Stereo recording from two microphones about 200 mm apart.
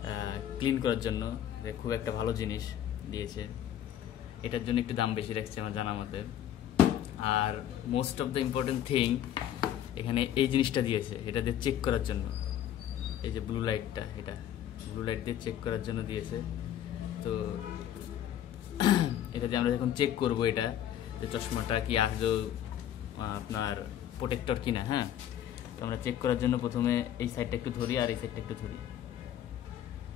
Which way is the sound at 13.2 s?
20° left (ahead or behind).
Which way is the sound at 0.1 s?
20° left (ahead or behind).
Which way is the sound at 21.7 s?
25° left (ahead or behind).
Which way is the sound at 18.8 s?
20° left (ahead or behind).